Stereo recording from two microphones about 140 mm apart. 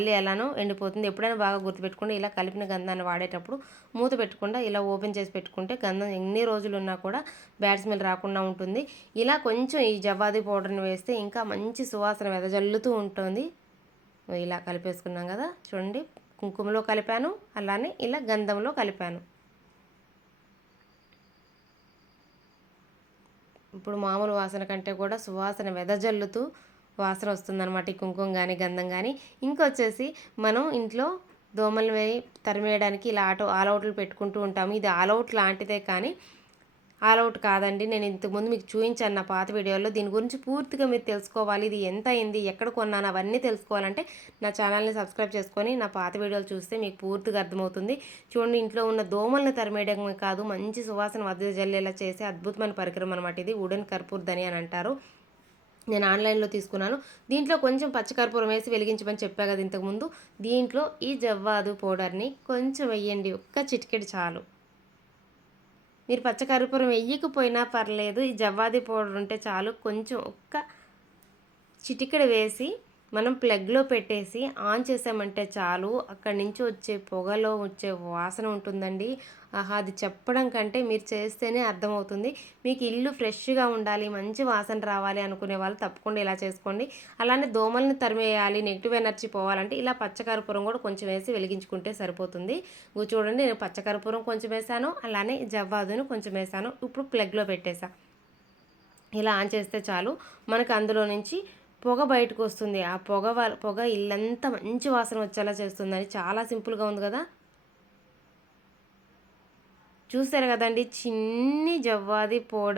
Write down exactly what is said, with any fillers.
మళ్ళీ ఎలానో ఎండిపోతుంది. ఎప్పుడైనా బాగా గుర్తుపెట్టుకుంటే ఇలా కలిపిన గంధాన్ని వాడేటప్పుడు మూత పెట్టకుండా ఇలా ఓపెన్ చేసి పెట్టుకుంటే గంధం ఎన్ని రోజులు ఉన్నా కూడా బ్యాడ్ స్మెల్ రాకుండా ఉంటుంది. ఇలా కొంచెం ఈ జవ్వాది పౌడర్ని వేస్తే ఇంకా మంచి సువాసన వెదజల్లుతూ ఉంటుంది. ఇలా కలిపేసుకున్నాం కదా, చూడండి కుంకుమలో కలిపాను, అలానే ఇలా గంధంలో కలిపాను. ఇప్పుడు మామూలు వాసన కంటే కూడా సువాసన వెదజల్లుతూ వాసన వస్తుందన్నమాట ఈ కుంకుమ కానీ గంధం కానీ. ఇంకొచ్చేసి మనం ఇంట్లో దోమలు వేయి తరిమేయడానికి ఇలా ఆటో ఆల్అవుట్లు పెట్టుకుంటూ ఉంటాము. ఇది ఆల్అవుట్ లాంటిదే కానీ ఆల్అవుట్ కాదండి. నేను ఇంతకుముందు మీకు చూపించాను నా పాత వీడియోలో. దీని గురించి పూర్తిగా మీరు తెలుసుకోవాలి, ఇది ఎంత అయింది, ఎక్కడ కొన్నాను అవన్నీ తెలుసుకోవాలంటే నా ఛానల్ని సబ్స్క్రైబ్ చేసుకొని నా పాత వీడియోలు చూస్తే మీకు పూర్తిగా అర్థమవుతుంది. చూడండి, ఇంట్లో ఉన్న దోమలను తరిమేయడమే కాదు, మంచి సువాసన వెదజల్లేలా చేసే అద్భుతమైన పరికరం అనమాట ఇది. వుడెన్ కర్పూర్దని అని అంటారు. నేను ఆన్లైన్లో తీసుకున్నాను. దీంట్లో కొంచెం పచ్చికర్పూరం వేసి వెలిగించమని చెప్పా కదా ఇంతకుముందు. దీంట్లో ఈ జవ్వాదు పౌడర్ని కొంచెం వేయండి, ఒక్క చిటికెడు చాలు. మీరు పచ్చకర్పూరం వేయకపోయినా పర్లేదు, ఈ జవ్వాది పౌడర్ ఉంటే చాలు. కొంచెం ఒక్క చిటికెడు వేసి మనం ప్లగ్లో పెట్టేసి ఆన్ చేసామంటే చాలు. అక్కడి నుంచి వచ్చే పొగలో వచ్చే వాసన ఉంటుందండి. ఆహా, అది చెప్పడం కంటే మీరు చేస్తేనే అర్థమవుతుంది. మీకు ఇల్లు ఫ్రెష్గా ఉండాలి, మంచి వాసన రావాలి అనుకునే వాళ్ళు తప్పకుండా ఇలా చేసుకోండి. అలానే దోమలను తరిమేయాలి, నెగిటివ్ ఎనర్జీ పోవాలంటే ఇలా పచ్చకర్పూరం కూడా కొంచెం వేసి వెలిగించుకుంటే సరిపోతుంది. చూడండి, నేను పచ్చకర్పూరం కొంచెం వేసాను, అలానే జవ్వాదును కొంచెం వేసాను. ఇప్పుడు ప్లగ్లో పెట్టేసా. ఇలా ఆన్ చేస్తే చాలు, మనకు అందులో నుంచి పొగ బయటకు వస్తుంది. ఆ పొగ పొగ ఇల్లంతా మంచి వాసన వచ్చేలా చేస్తుందని. చాలా సింపుల్గా ఉంది కదా. చూసారు కదండి, చిన్ని జవ్వాది పౌడర్.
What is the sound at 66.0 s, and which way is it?
A woman's voice, 20° right (ahead or behind).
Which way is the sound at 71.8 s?
20° right (ahead or behind).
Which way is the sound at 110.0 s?
15° right (ahead or behind).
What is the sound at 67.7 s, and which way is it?
A woman's voice, 20° right (ahead or behind).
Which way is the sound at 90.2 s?
20° right (ahead or behind).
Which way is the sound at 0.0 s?
15° right (ahead or behind).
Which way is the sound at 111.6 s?
15° right (ahead or behind).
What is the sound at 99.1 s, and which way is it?
Speech, 10° right (ahead or behind).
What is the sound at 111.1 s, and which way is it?
Speech, 5° right (ahead or behind).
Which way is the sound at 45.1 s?
25° right (ahead or behind).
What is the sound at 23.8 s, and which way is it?
A woman's voice, 25° right (ahead or behind).